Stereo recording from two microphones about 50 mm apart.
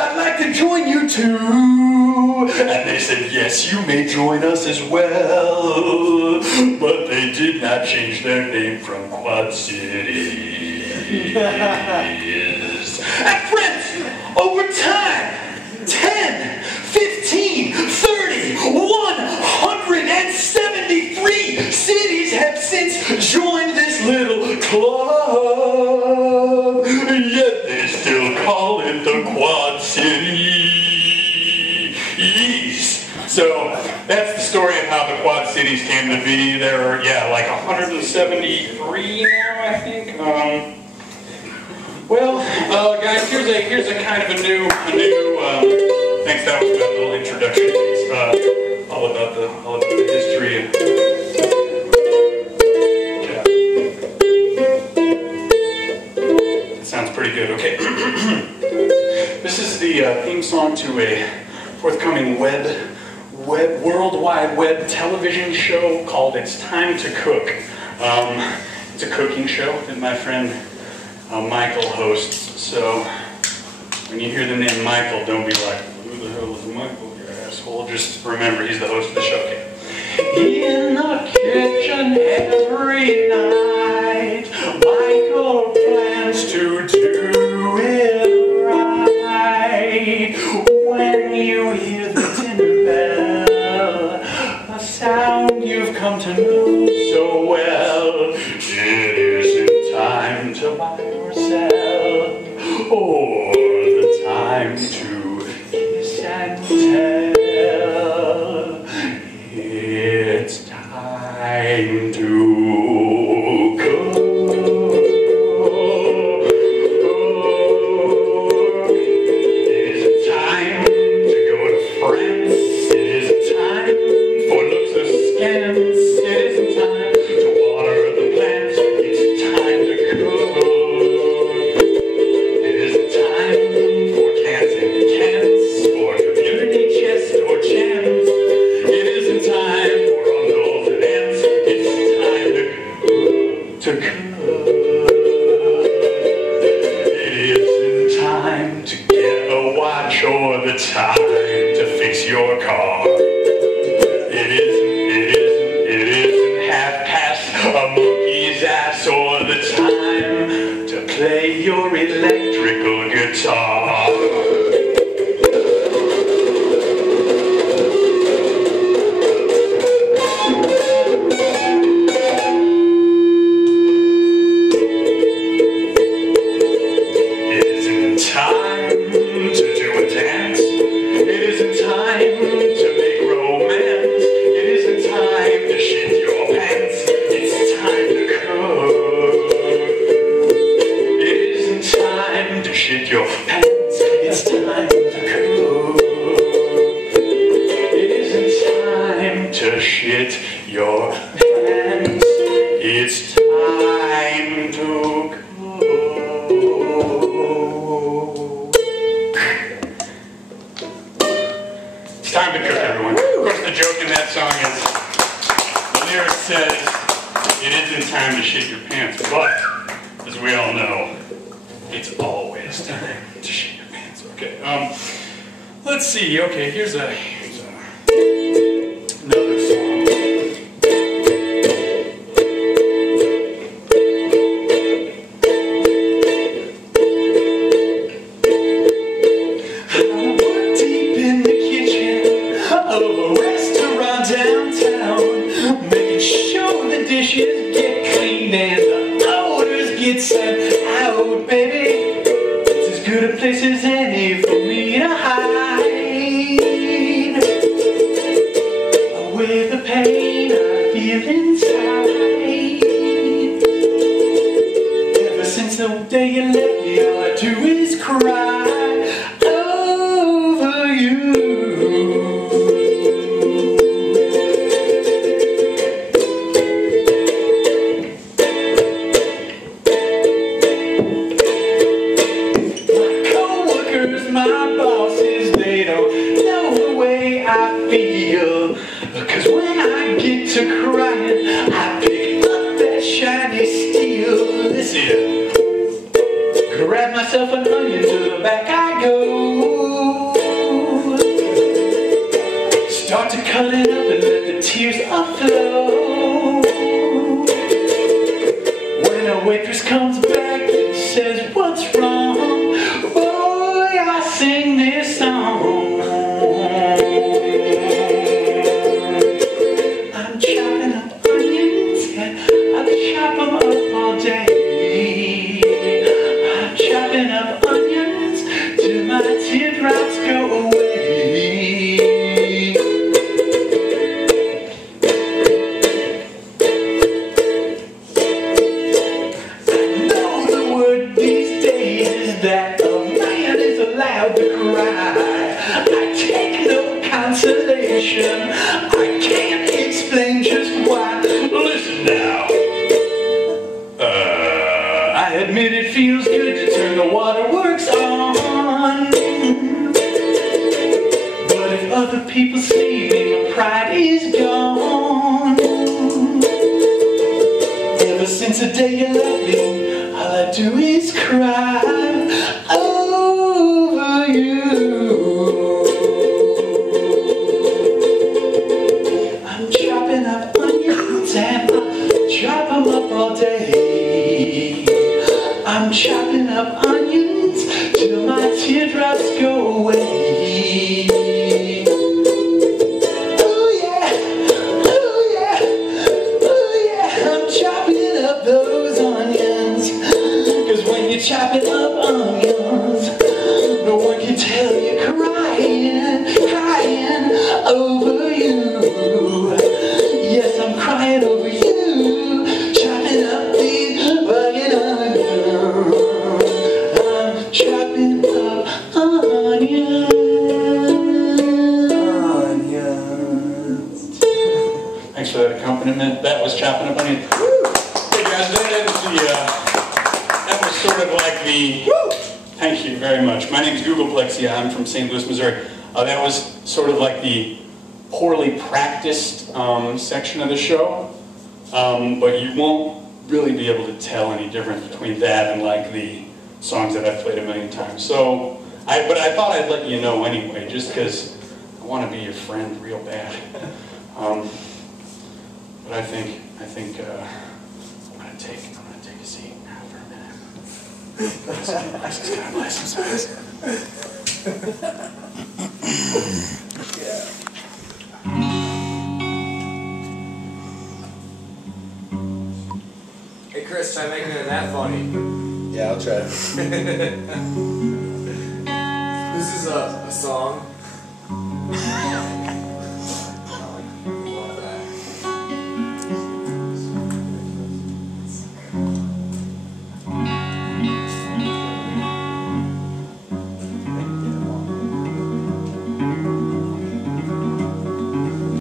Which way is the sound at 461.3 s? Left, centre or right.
Centre.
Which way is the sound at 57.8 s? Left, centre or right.
Right.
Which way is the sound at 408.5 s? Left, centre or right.
Right.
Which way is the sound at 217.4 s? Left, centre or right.
Centre.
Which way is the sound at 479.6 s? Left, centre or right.
Centre.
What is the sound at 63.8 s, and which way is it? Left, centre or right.
A man's voice, centre.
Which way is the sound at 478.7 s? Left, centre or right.
Centre.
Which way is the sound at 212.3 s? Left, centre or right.
Centre.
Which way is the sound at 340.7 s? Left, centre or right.
Centre.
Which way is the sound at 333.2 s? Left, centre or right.
Centre.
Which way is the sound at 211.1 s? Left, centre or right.
Centre.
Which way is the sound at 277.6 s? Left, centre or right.
Centre.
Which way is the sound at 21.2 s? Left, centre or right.
Centre.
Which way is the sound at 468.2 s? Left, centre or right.
Centre.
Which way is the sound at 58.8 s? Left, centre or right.
Right.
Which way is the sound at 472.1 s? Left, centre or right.
Centre.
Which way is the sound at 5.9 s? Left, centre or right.
Centre.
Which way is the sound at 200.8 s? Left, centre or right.
Centre.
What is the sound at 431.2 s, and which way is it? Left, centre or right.
A man's voice, centre.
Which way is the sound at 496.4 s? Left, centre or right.
Centre.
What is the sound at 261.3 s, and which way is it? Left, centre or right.
Music, right.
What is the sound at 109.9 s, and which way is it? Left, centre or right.
Mantra, centre.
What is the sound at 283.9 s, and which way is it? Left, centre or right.
Music, centre.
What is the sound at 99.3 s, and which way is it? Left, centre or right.
Music, right.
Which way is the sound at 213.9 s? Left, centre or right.
Centre.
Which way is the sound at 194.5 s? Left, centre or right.
Centre.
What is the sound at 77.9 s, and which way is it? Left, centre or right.
Speech, centre.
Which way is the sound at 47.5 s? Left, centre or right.
Centre.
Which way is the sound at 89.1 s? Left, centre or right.
Centre.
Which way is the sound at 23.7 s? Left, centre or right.
Centre.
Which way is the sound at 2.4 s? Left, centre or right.
Centre.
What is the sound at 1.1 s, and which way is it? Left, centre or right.
Music, right.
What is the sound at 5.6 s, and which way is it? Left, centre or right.
Music, centre.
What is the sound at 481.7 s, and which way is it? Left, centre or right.
Music, centre.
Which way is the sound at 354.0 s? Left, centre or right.
Centre.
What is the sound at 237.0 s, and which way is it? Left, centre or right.
Music, centre.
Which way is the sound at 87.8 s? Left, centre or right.
Centre.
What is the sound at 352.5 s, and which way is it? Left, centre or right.
Music, right.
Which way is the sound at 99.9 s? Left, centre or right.
Centre.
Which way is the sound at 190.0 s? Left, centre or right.
Centre.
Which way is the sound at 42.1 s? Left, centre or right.
Centre.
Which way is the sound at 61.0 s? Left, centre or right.
Centre.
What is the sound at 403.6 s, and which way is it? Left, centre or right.
Music, centre.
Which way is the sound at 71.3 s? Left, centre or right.
Right.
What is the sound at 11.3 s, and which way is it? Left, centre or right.
A man's voice, centre.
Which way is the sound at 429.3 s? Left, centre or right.
Centre.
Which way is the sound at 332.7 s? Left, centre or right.
Right.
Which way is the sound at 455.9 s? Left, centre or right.
Centre.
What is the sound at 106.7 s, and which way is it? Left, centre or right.
Music, right.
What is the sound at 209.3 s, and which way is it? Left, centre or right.
Music, right.